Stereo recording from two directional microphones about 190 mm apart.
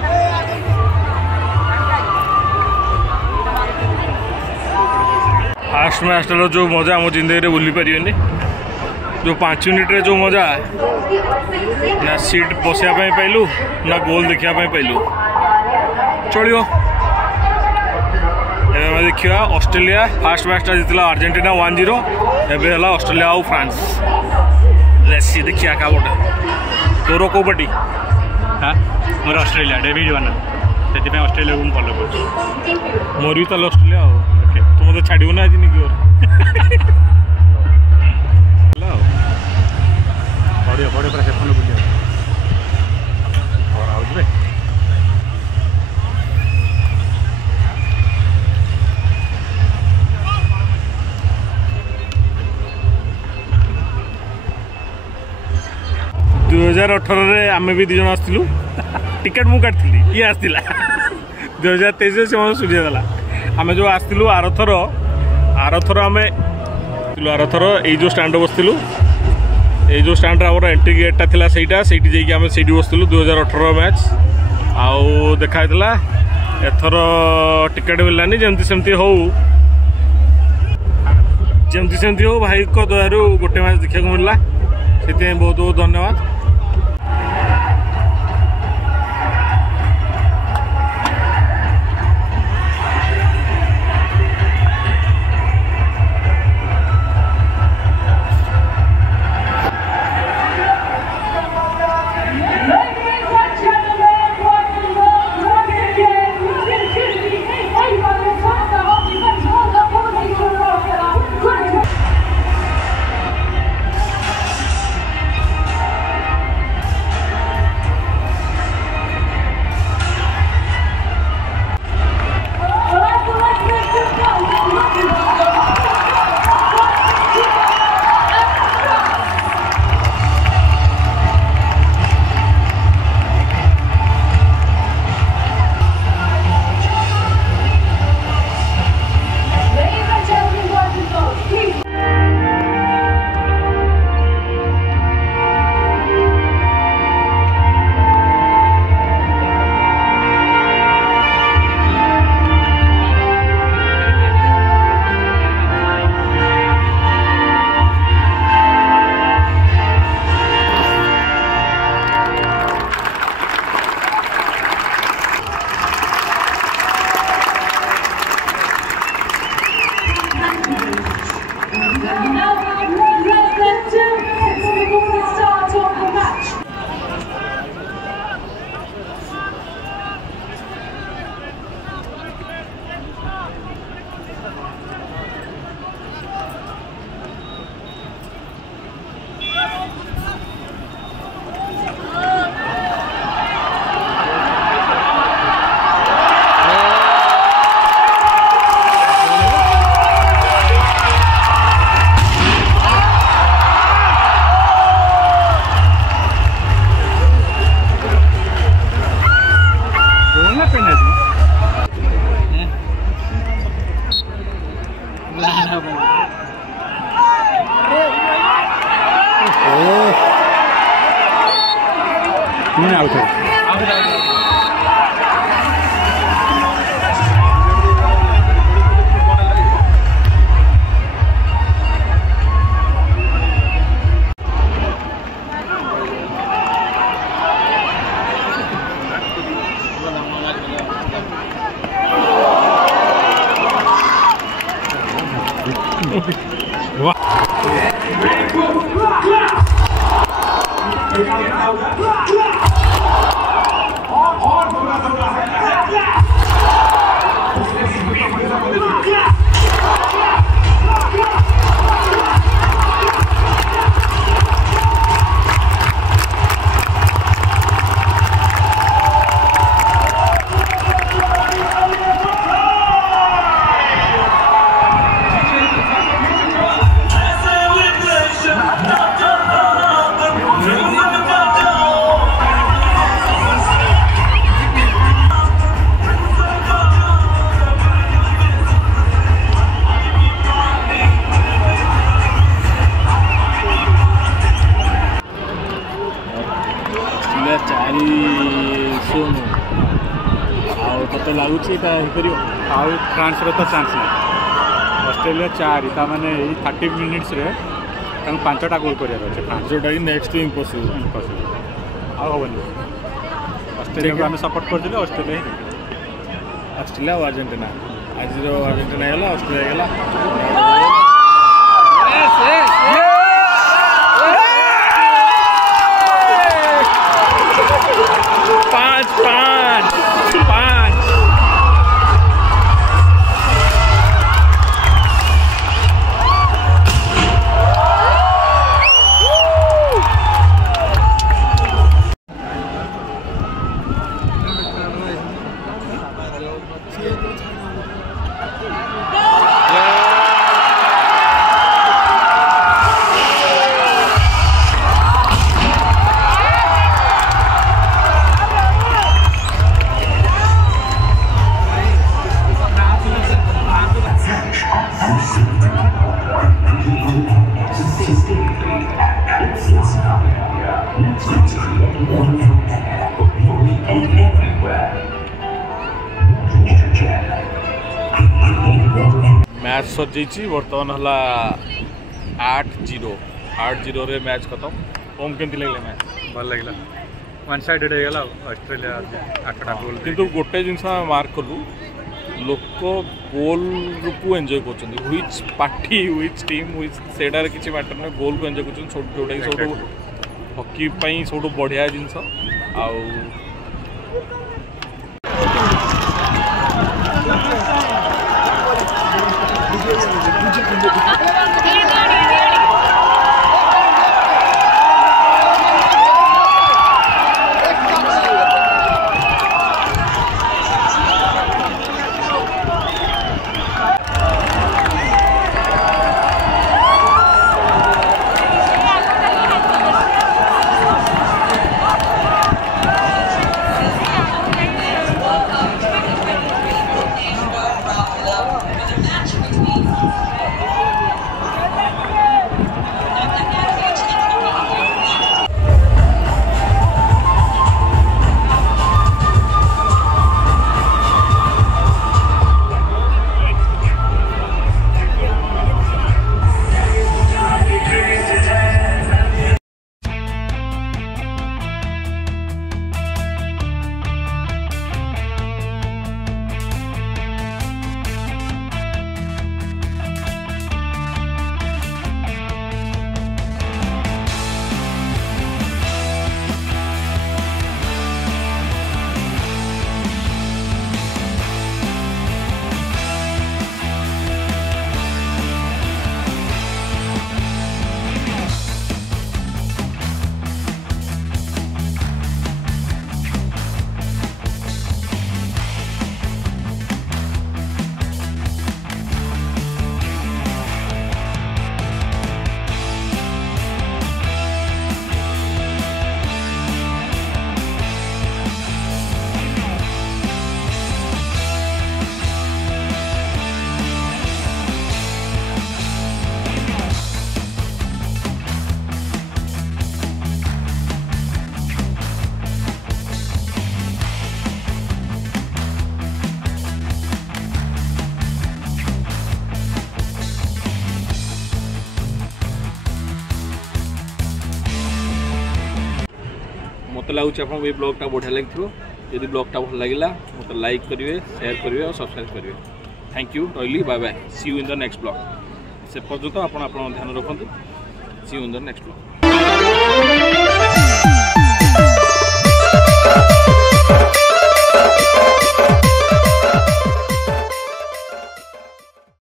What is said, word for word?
Fast match जो मजा आम जिंदगी भूली पारे जो पाँच मिनिट रे जो मजा ना सीट बसापी पाइलु ना गोल देखापी पाइलु चलो देखा Australia fast मैचटा जीतला Argentina one zero एवं ऑस्ट्रेलिया आउ फ्रांस रेसी देखिया क्या बोटे तोर कौ पार्टी हाँ मोर ऑस्ट्रेलिया डेविड वार्नर से ऑस्ट्रेलिया को फॉलो कर मोर भी तो ऑस्ट्रेलिया ओके तू मत छाड़ू ना आज निकी पड़े पड़े पूरा से फोन बुझे दुई हजार अठर आम भी दिज आसलु टिकेट मु काटली ये आसला दुई हजार तेईस से सुझाला आम जो आसलु आरथर आरथर आम आरथर ये जो स्टैंड बसलु ये जो स्टैंड आम एंट्री गेटा था सहीटा से जाइए से बसलु दुई हजार अठर मैच आउ देखाला एथर टिकेट मिललानी जमती सेमती हो जमती सेमती हो भाई को दयार गोटे मैच देखा मिलला से बहुत बहुत धन्यवाद। चारि शून्य आते लगुच आउ फ्रांस तो चांस ना ऑस्ट्रेलिया चार माने थर्टी मिनिट्स रे पांचटा गोल कर जोटा कि next to impossible impossible आबनी Australia को आम सपोर्ट करते ऑस्ट्रेलिया ऑस्ट्रेलिया और अर्जेंटीना आज अर्जेंटीना है ऑस्ट्रेलिया है पाँच पाँच पाँच मैच सजी बर्तमान है आठ जीरो आठ जीरो रे मैच खत्म ओम केमती लगे मैच भल लगे वन साइडेड होगा ऑस्ट्रेलिया आठटा गोल किंतु गोटे जिन मार्क कलु लोक गोल को एंजॉय कर which party which team which cedar किसी मैटर ना गोल को एंजॉय कर जोटा कि सब हॉकी सब बढ़िया जिनस आउ मत लगुच आप ब्लॉगटा बढ़िया लगे जदि ब्लॉगटा भल लगे मत लाइक करेंगे शेयर करेंगे और सब्सक्राइब करेंगे थैंक यू रही bye bye C you in the next blog से पर्यंत आप ध्यान रखु सी you in the next blog.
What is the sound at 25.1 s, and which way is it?
Speech, 10° left (ahead or behind).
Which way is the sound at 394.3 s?
Centre (ahead or behind).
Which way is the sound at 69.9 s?
5° left (ahead or behind).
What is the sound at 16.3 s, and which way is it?
Speech, 10° left (ahead or behind).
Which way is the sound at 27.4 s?
10° left (ahead or behind).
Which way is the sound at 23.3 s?
10° left (ahead or behind).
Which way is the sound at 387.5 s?
15° left (ahead or behind).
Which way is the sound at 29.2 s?
Centre (ahead or behind).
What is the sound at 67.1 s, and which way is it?
Speech, centre (ahead or behind).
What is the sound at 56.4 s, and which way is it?
Speech, 10° left (ahead or behind).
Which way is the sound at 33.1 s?
10° left (ahead or behind).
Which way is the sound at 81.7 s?
10° left (ahead or behind).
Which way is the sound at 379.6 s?
Centre (ahead or behind).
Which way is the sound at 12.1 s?
10° left (ahead or behind).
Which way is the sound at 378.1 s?
45° left (ahead or behind).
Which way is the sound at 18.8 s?
10° left (ahead or behind).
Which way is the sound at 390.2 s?
Centre (ahead or behind).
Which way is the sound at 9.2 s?
10° left (ahead or behind).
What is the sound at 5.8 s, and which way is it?
Speech, 10° left (ahead or behind).